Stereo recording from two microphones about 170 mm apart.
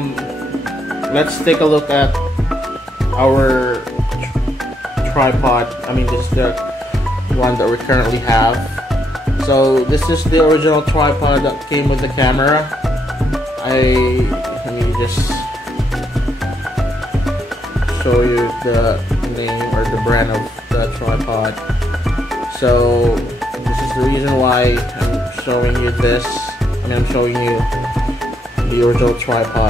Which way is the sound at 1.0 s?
5° left (ahead or behind).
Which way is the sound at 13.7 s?
20° left (ahead or behind).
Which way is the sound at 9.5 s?
20° left (ahead or behind).